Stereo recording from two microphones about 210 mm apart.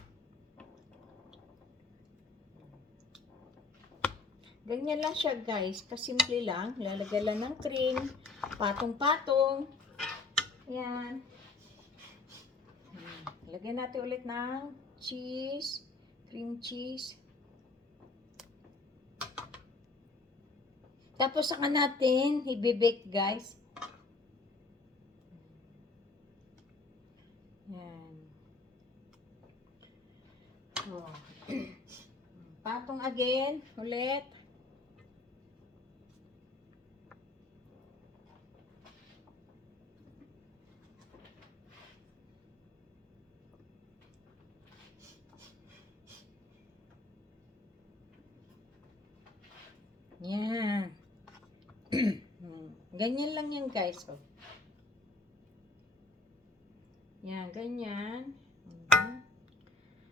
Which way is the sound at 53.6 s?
20° right (ahead or behind).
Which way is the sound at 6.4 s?
25° right (ahead or behind).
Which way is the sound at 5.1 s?
20° right (ahead or behind).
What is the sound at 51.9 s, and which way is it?
Throat clearing, 20° right (ahead or behind).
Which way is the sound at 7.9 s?
Centre (ahead or behind).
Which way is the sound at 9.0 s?
25° right (ahead or behind).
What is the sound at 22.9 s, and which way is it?
Speech, 20° left (ahead or behind).